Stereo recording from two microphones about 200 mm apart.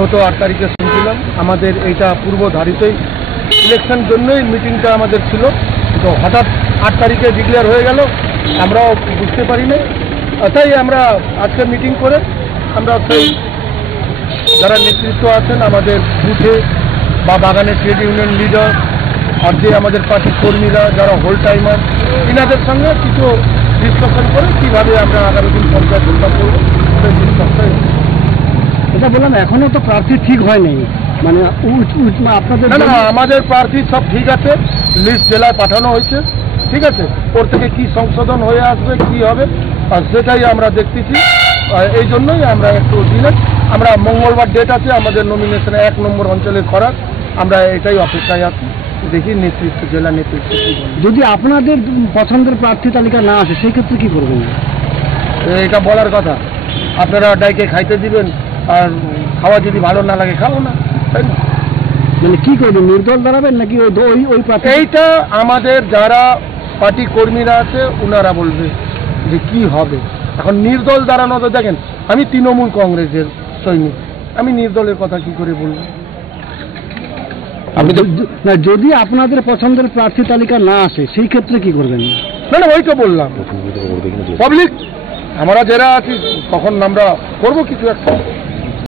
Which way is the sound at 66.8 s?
5° left (ahead or behind).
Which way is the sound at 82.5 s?
10° left (ahead or behind).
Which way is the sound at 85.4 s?
5° left (ahead or behind).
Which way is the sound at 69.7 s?
10° left (ahead or behind).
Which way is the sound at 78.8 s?
60° left (ahead or behind).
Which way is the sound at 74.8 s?
Centre (ahead or behind).